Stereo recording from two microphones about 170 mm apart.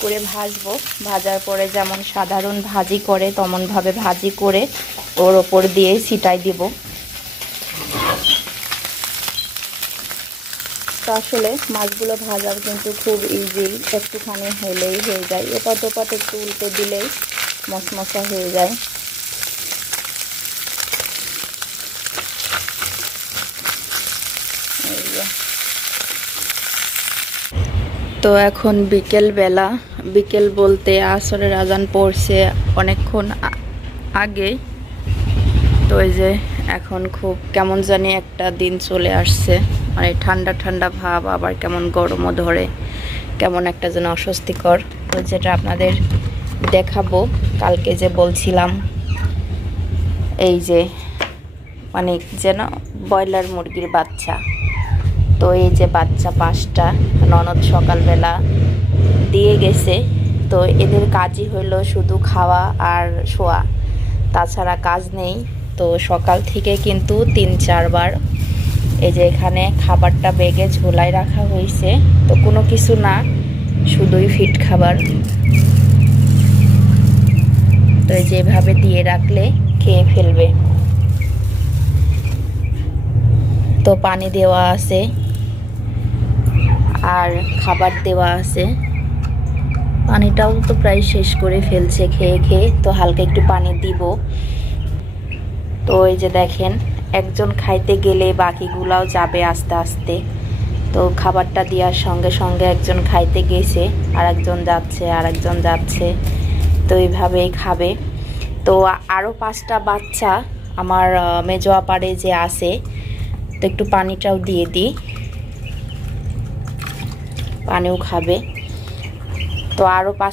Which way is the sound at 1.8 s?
15° right (ahead or behind).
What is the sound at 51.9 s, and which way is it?
Speech, 15° right (ahead or behind).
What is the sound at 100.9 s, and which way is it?
Speech, 15° left (ahead or behind).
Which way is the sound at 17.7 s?
15° right (ahead or behind).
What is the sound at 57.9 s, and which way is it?
Speech, 5° right (ahead or behind).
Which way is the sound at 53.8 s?
10° right (ahead or behind).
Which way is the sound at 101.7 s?
10° right (ahead or behind).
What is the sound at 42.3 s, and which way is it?
Speech, 10° right (ahead or behind).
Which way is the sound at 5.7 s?
15° right (ahead or behind).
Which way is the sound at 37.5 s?
20° right (ahead or behind).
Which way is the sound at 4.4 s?
5° left (ahead or behind).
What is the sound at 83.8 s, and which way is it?
Speech, 15° right (ahead or behind).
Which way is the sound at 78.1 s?
10° right (ahead or behind).